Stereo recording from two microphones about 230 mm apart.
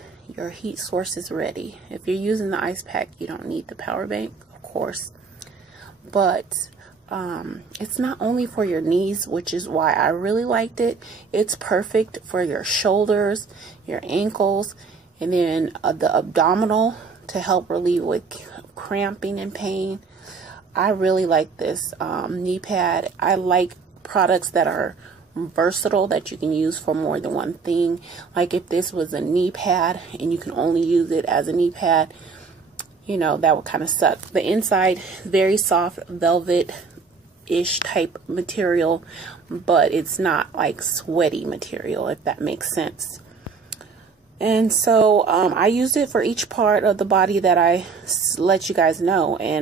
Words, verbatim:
your heat source is ready. If you're using the ice pack, you don't need the power bank, of course. But um, it's not only for your knees, which is why I really liked it. It's perfect for your shoulders, your ankles, and then uh, the abdominal to help relieve with cramping and pain. I really like this um, knee pad. I like products that are versatile, that you can use for more than one thing. Like if this was a knee pad and you can only use it as a knee pad, you know, that would kind of suck. The inside, very soft velvet-ish type material, but it's not like sweaty material, if that makes sense. And so um, I used it for each part of the body that I let you guys know. And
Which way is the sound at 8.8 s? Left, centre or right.
Right.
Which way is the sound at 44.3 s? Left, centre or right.
Right.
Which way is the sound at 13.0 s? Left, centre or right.
Centre.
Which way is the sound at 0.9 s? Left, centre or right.
Right.